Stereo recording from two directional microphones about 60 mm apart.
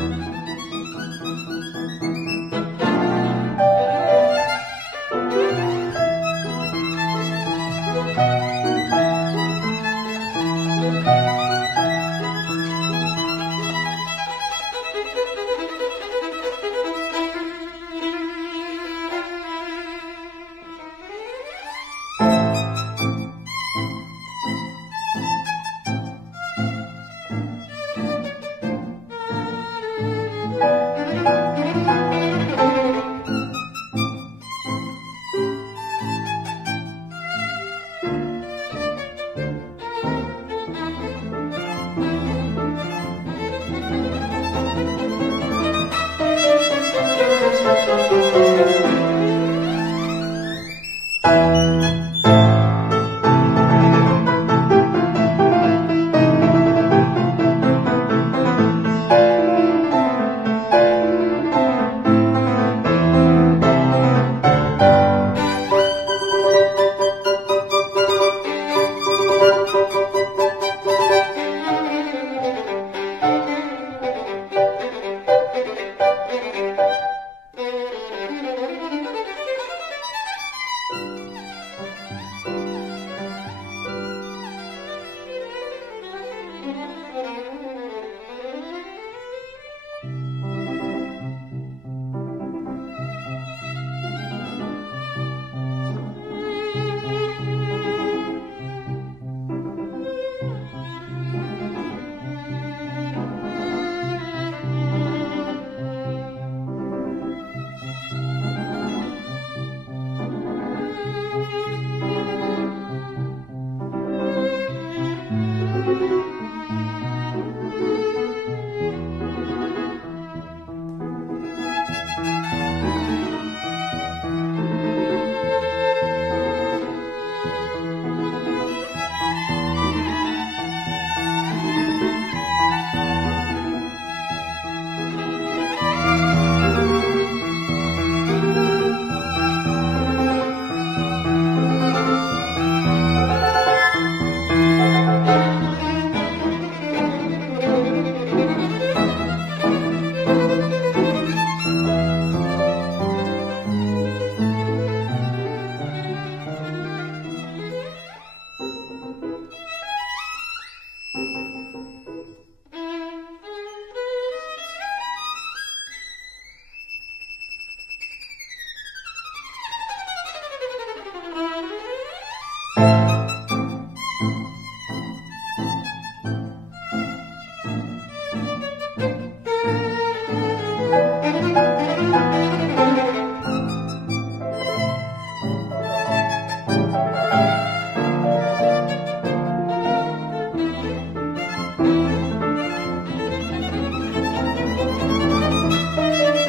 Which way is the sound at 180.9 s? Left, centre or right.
Left.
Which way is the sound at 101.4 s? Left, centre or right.
Right.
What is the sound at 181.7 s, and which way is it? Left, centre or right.
Music, right.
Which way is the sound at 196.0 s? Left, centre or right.
Right.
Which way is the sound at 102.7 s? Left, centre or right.
Right.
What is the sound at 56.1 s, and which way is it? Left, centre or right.
Music, left.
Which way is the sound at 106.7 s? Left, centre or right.
Left.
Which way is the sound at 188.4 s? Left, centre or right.
Right.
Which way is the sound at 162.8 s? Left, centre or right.
Right.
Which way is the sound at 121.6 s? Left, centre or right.
Right.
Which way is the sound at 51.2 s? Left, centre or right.
Left.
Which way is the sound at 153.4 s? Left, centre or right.
Right.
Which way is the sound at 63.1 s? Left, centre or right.
Left.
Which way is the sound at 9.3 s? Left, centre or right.
Right.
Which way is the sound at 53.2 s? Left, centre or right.
Left.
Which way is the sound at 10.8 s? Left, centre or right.
Right.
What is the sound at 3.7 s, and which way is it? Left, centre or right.
Music, right.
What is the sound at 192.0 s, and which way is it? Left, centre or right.
Music, right.